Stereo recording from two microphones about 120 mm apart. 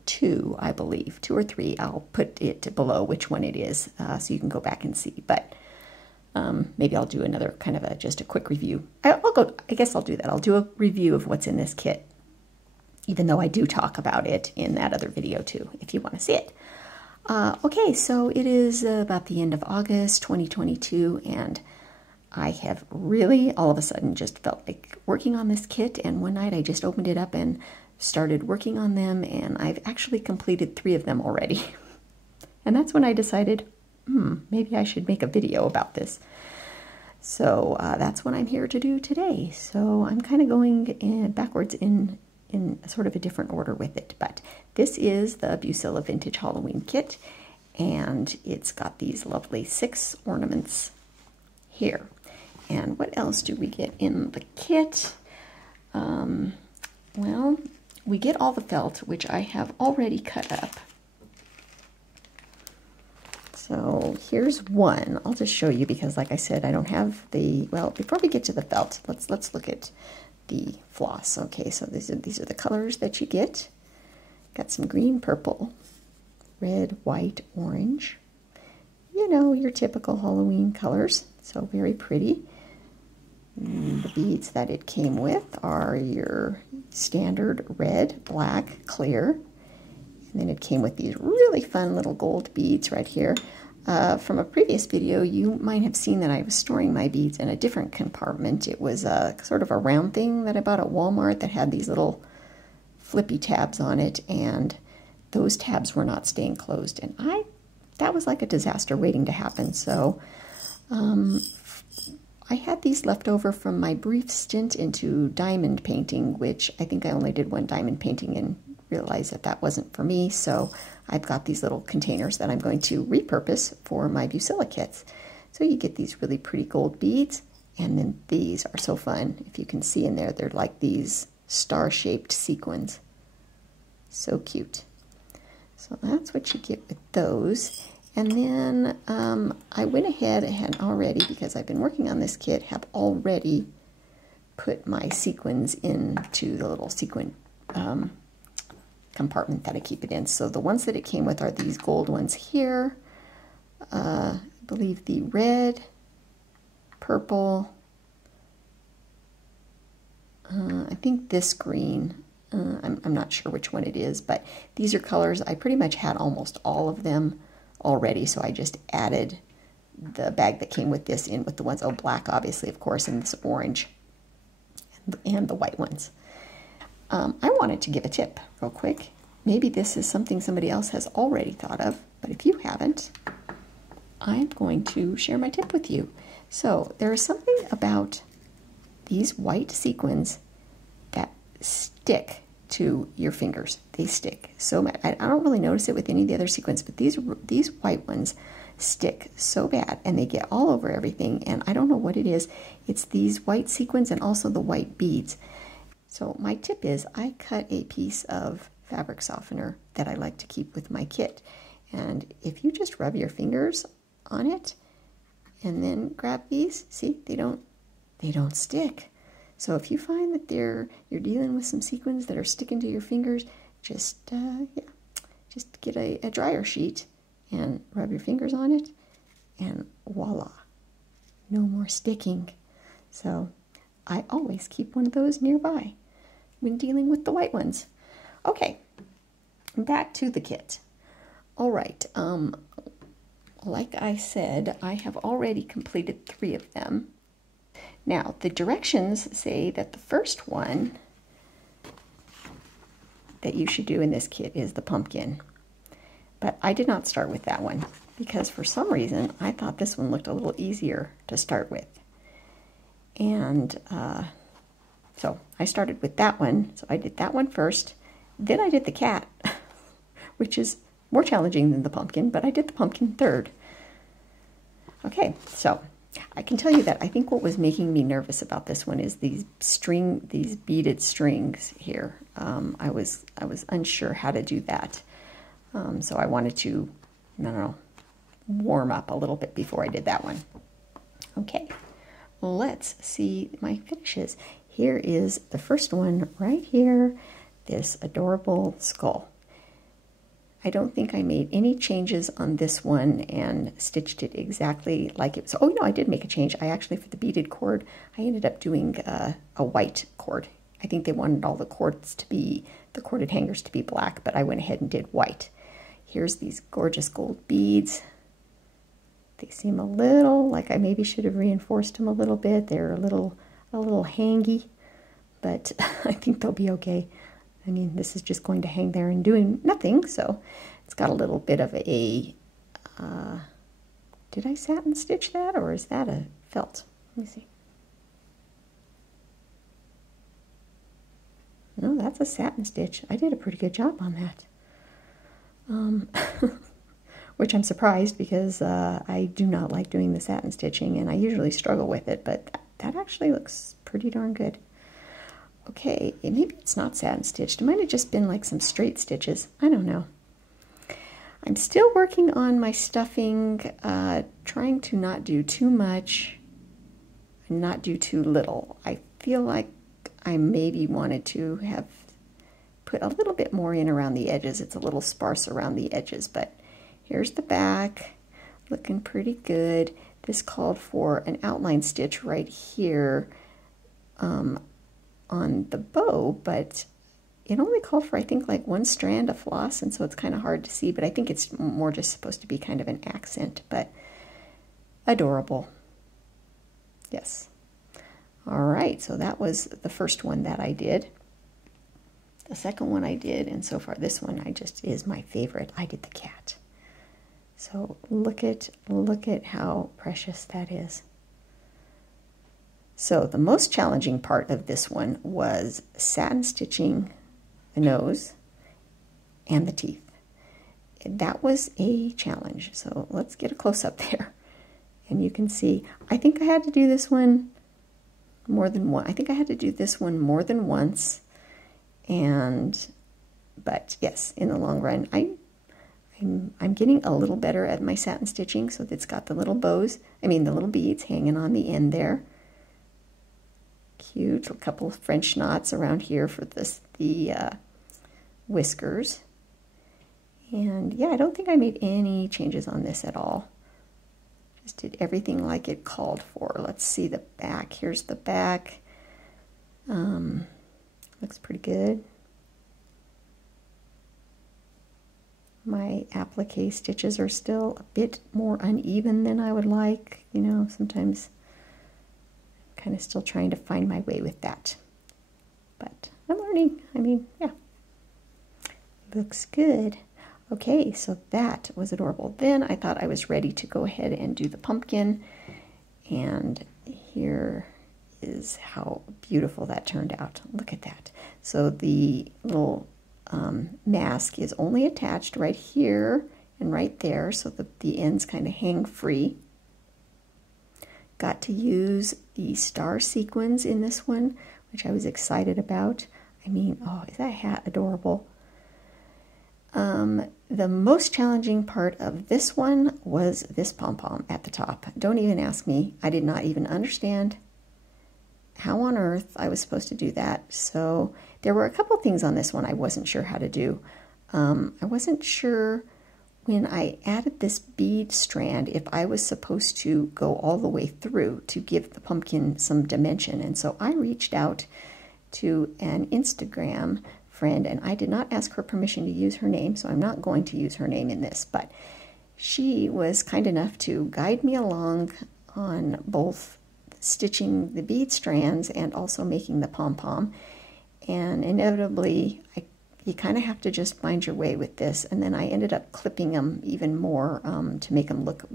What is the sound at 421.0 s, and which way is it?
Speech, 20° right (ahead or behind).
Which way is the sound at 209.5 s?
25° right (ahead or behind).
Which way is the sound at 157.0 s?
25° right (ahead or behind).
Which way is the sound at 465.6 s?
20° right (ahead or behind).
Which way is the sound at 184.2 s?
40° right (ahead or behind).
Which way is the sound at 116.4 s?
30° right (ahead or behind).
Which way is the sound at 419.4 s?
20° right (ahead or behind).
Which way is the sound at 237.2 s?
20° right (ahead or behind).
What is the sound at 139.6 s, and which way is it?
Speech, 30° right (ahead or behind).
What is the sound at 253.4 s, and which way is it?
Speech, 15° right (ahead or behind).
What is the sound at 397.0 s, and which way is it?
Speech, 20° right (ahead or behind).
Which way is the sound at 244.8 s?
15° right (ahead or behind).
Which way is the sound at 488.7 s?
20° right (ahead or behind).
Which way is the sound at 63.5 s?
25° right (ahead or behind).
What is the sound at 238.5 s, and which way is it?
Speech, 5° right (ahead or behind).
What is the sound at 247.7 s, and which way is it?
Speech, centre (ahead or behind).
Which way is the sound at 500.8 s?
20° right (ahead or behind).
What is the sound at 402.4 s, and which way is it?
Speech, 5° right (ahead or behind).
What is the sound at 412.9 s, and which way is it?
Speech, 20° right (ahead or behind).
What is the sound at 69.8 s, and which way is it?
Speech, 30° right (ahead or behind).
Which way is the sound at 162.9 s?
25° right (ahead or behind).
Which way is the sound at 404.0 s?
20° right (ahead or behind).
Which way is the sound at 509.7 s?
20° right (ahead or behind).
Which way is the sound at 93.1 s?
25° right (ahead or behind).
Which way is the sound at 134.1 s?
30° right (ahead or behind).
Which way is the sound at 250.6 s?
15° right (ahead or behind).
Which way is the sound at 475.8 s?
20° right (ahead or behind).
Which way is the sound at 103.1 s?
35° right (ahead or behind).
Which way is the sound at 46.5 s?
15° right (ahead or behind).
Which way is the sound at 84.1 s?
25° right (ahead or behind).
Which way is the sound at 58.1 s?
35° right (ahead or behind).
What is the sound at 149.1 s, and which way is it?
Speech, 30° right (ahead or behind).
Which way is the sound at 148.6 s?
15° right (ahead or behind).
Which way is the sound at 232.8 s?
25° right (ahead or behind).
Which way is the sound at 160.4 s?
35° right (ahead or behind).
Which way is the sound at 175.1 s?
30° right (ahead or behind).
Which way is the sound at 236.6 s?
35° right (ahead or behind).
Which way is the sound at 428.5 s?
20° right (ahead or behind).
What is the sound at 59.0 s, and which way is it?
Speech, 5° right (ahead or behind).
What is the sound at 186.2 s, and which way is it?
Speech, 35° right (ahead or behind).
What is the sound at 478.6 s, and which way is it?
Speech, 20° right (ahead or behind).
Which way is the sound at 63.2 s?
10° right (ahead or behind).